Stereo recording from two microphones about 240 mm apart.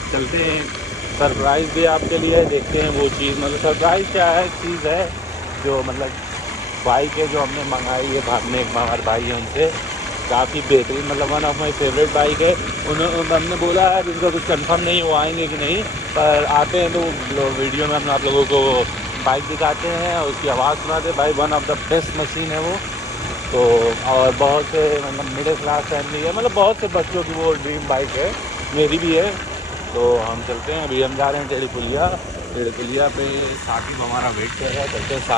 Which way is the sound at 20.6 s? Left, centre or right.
Centre.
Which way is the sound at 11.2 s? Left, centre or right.
Centre.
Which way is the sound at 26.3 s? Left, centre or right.
Centre.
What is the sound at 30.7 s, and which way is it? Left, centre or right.
Speech, centre.